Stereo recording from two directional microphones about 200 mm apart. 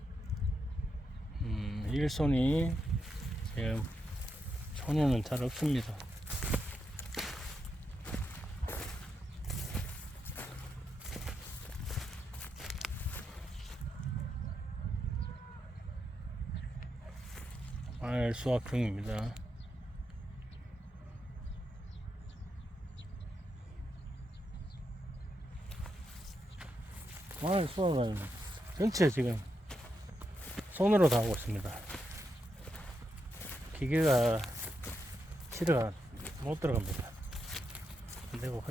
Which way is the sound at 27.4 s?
30° right (ahead or behind).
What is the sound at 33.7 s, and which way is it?
Speech, 5° right (ahead or behind).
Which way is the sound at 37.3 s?
Centre (ahead or behind).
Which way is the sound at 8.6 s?
10° left (ahead or behind).